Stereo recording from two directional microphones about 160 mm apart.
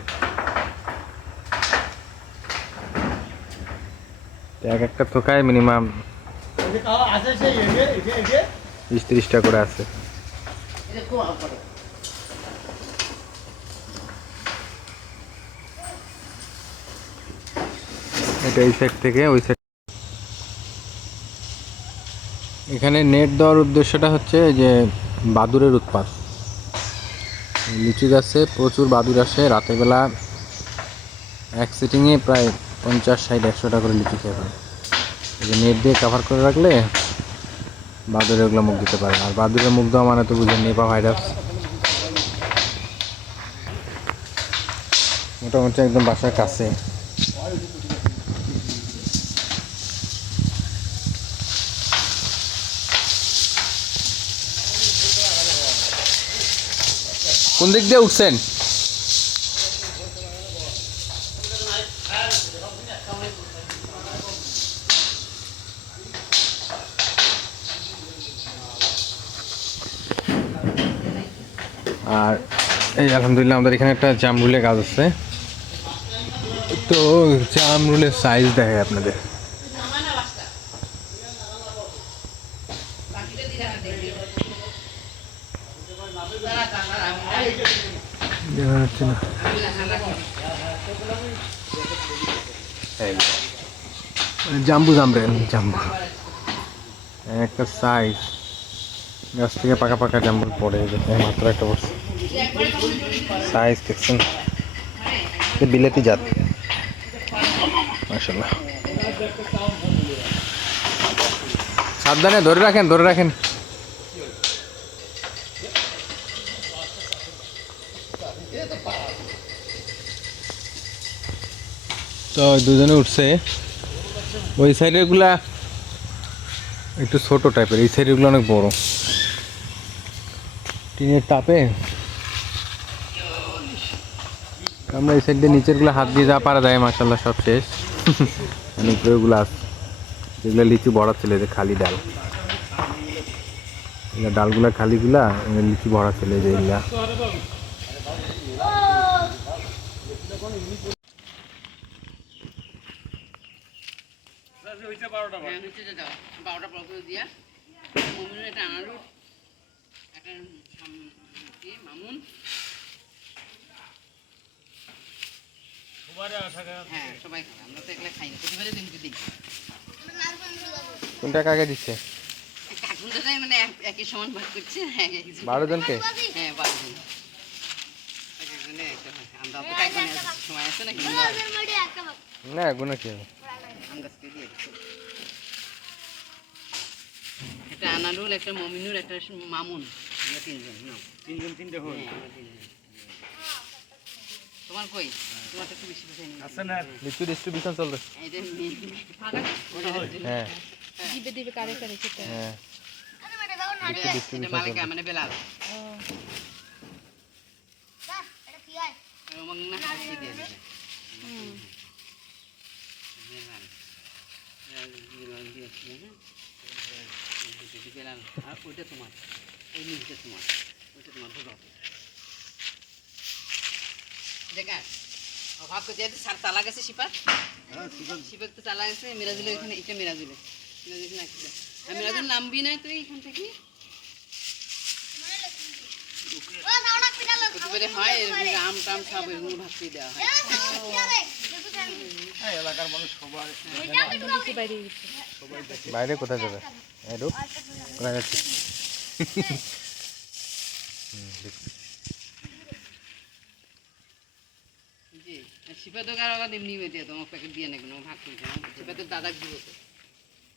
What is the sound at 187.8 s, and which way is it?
Speech, 5° right (ahead or behind).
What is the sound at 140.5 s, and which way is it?
Speech, 5° right (ahead or behind).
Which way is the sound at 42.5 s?
Centre (ahead or behind).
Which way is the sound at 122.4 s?
45° right (ahead or behind).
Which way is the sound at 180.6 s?
Centre (ahead or behind).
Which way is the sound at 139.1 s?
5° left (ahead or behind).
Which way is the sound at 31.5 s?
10° left (ahead or behind).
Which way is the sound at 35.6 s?
Centre (ahead or behind).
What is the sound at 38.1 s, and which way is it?
Speech, 5° left (ahead or behind).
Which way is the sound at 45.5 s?
10° right (ahead or behind).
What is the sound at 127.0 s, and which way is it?
Speech, 20° right (ahead or behind).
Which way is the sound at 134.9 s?
10° left (ahead or behind).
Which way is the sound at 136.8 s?
Centre (ahead or behind).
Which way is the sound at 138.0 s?
10° left (ahead or behind).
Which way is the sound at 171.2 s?
25° right (ahead or behind).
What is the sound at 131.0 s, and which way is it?
Speech, 35° right (ahead or behind).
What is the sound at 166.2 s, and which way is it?
Speech, 5° right (ahead or behind).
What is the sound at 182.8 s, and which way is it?
Speech, 10° right (ahead or behind).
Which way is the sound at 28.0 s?
10° left (ahead or behind).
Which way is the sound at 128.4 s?
5° left (ahead or behind).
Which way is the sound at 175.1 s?
10° right (ahead or behind).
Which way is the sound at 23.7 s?
10° left (ahead or behind).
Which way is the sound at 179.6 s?
20° right (ahead or behind).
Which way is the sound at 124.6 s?
45° right (ahead or behind).